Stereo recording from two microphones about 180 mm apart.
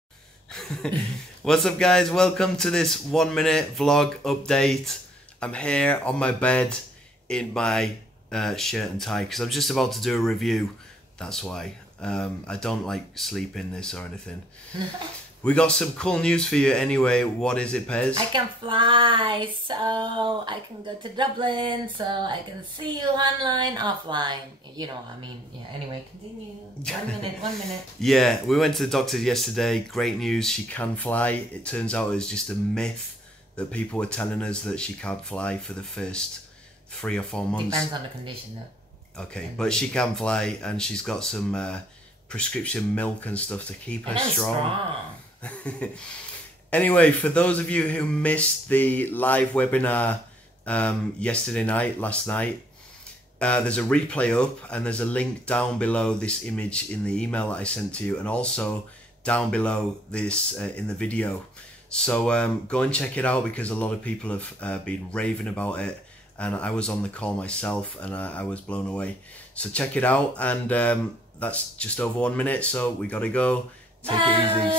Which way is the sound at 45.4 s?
5° left (ahead or behind).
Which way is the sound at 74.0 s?
30° right (ahead or behind).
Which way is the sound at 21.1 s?
25° right (ahead or behind).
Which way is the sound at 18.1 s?
25° right (ahead or behind).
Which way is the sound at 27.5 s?
Centre (ahead or behind).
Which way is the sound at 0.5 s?
5° left (ahead or behind).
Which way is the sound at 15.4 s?
5° left (ahead or behind).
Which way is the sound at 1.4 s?
5° left (ahead or behind).